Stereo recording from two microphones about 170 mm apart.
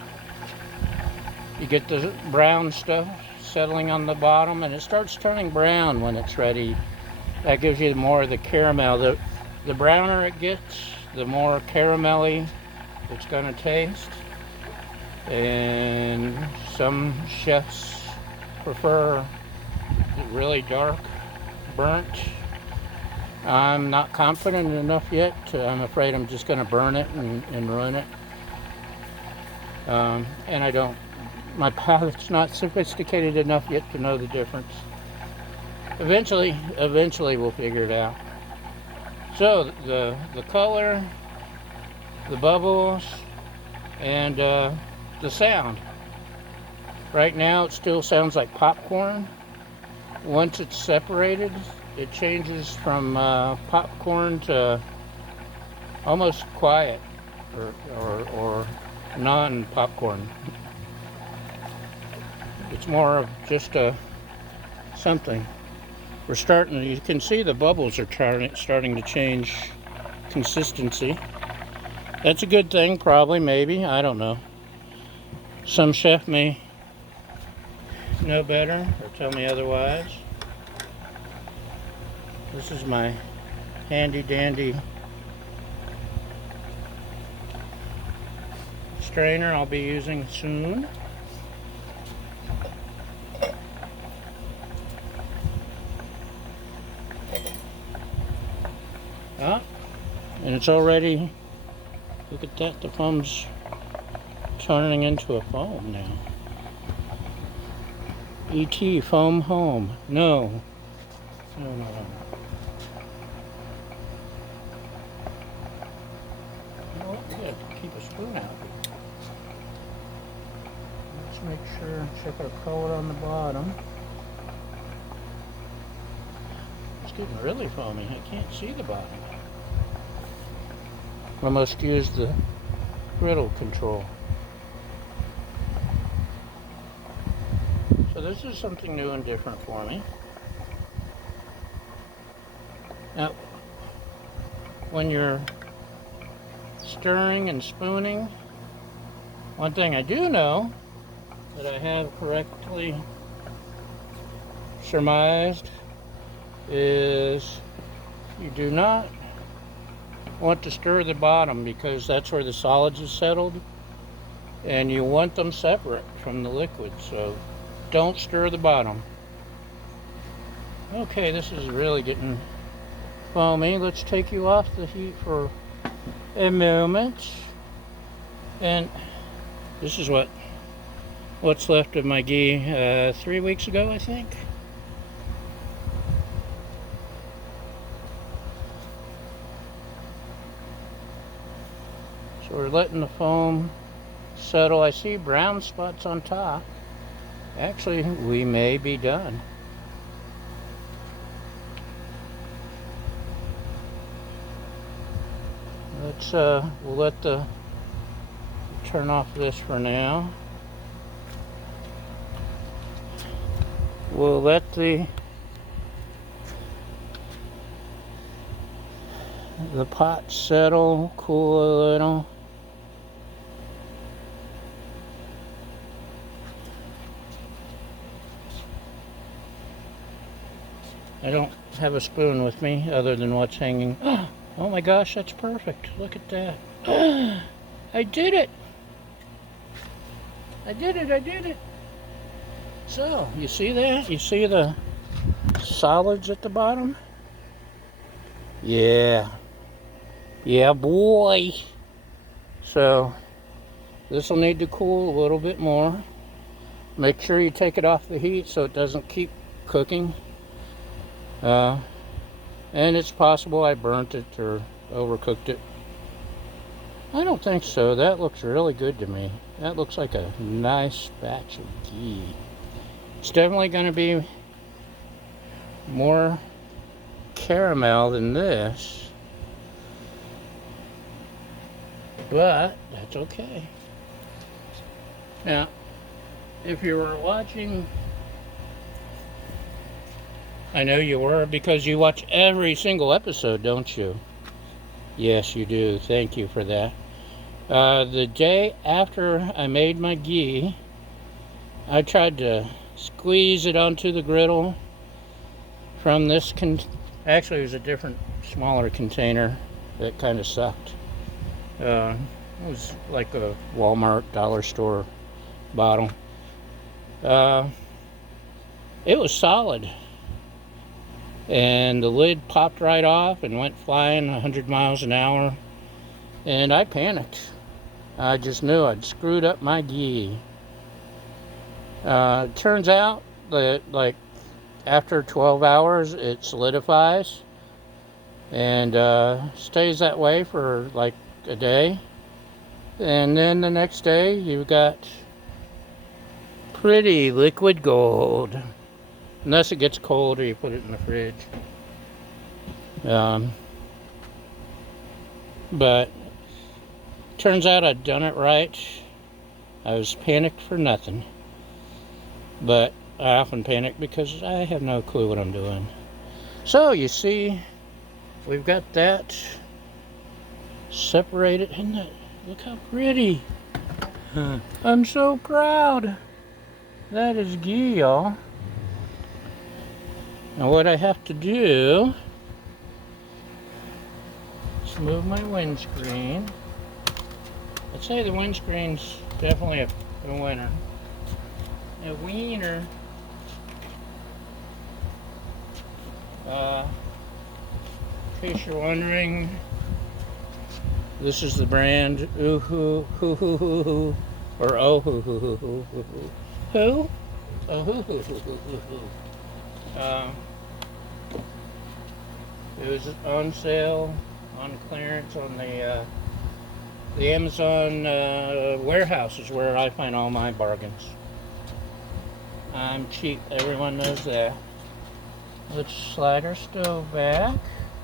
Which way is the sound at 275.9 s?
50° right (ahead or behind).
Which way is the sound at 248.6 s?
20° right (ahead or behind).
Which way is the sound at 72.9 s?
30° right (ahead or behind).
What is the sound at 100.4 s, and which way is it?
Speech, 45° right (ahead or behind).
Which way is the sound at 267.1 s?
30° right (ahead or behind).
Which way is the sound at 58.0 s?
35° right (ahead or behind).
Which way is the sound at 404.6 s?
45° right (ahead or behind).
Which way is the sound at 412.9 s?
50° right (ahead or behind).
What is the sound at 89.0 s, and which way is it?
Speech, 50° right (ahead or behind).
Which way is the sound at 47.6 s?
30° right (ahead or behind).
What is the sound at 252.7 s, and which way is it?
Speech, 15° right (ahead or behind).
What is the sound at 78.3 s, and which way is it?
Speech, 55° right (ahead or behind).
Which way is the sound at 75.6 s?
25° right (ahead or behind).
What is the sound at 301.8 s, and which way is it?
Speech, 35° right (ahead or behind).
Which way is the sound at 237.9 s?
40° right (ahead or behind).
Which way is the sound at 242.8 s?
60° right (ahead or behind).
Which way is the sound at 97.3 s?
50° right (ahead or behind).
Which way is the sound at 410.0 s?
45° right (ahead or behind).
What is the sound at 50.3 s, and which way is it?
Speech, 30° right (ahead or behind).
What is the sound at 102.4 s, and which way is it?
Speech, 35° right (ahead or behind).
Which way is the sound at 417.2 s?
50° right (ahead or behind).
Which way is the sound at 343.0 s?
25° right (ahead or behind).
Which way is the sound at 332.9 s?
30° right (ahead or behind).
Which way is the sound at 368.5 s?
55° right (ahead or behind).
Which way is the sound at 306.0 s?
40° right (ahead or behind).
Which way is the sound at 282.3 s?
60° right (ahead or behind).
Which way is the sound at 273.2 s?
40° right (ahead or behind).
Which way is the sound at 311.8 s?
60° right (ahead or behind).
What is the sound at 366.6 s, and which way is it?
Speech, 20° right (ahead or behind).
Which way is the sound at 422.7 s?
40° right (ahead or behind).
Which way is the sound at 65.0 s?
50° right (ahead or behind).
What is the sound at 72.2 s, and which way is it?
Speech, 50° right (ahead or behind).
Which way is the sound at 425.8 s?
30° right (ahead or behind).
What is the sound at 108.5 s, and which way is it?
Speech, 35° right (ahead or behind).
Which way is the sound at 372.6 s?
35° right (ahead or behind).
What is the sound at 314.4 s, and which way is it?
Speech, 25° right (ahead or behind).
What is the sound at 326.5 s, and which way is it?
Speech, 35° right (ahead or behind).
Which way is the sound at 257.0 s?
25° right (ahead or behind).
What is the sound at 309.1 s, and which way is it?
Speech, 40° right (ahead or behind).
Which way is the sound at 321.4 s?
35° right (ahead or behind).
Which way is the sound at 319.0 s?
40° right (ahead or behind).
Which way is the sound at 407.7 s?
60° right (ahead or behind).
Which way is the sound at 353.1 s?
30° right (ahead or behind).